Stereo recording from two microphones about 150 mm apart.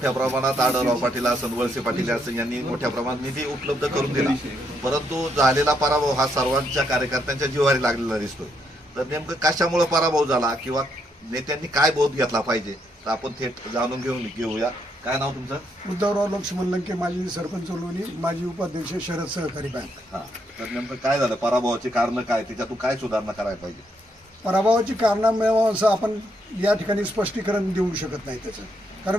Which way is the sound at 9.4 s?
20° right (ahead or behind).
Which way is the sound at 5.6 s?
20° right (ahead or behind).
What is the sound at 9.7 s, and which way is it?
Speech, centre (ahead or behind).